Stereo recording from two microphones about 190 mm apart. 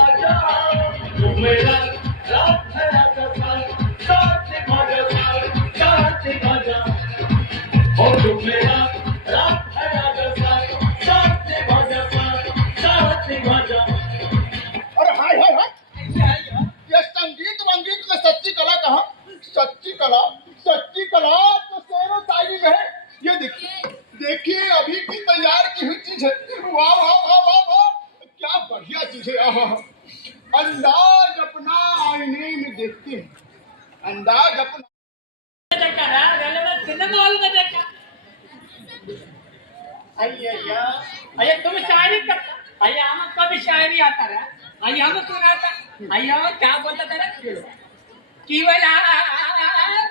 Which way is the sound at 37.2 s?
50° left (ahead or behind).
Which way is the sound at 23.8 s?
55° left (ahead or behind).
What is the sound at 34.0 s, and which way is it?
A woman's voice, 55° left (ahead or behind).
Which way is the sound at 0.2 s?
55° left (ahead or behind).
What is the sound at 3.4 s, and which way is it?
Music, 55° left (ahead or behind).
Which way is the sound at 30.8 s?
55° left (ahead or behind).